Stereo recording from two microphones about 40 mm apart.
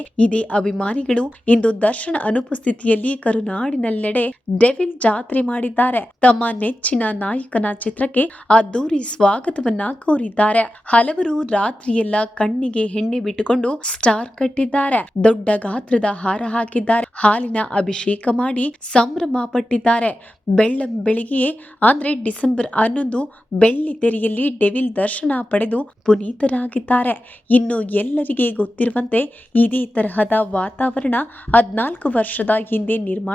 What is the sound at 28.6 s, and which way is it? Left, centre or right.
Speech, left.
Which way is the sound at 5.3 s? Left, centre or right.
Left.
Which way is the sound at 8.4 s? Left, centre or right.
Left.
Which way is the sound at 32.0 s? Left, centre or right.
Left.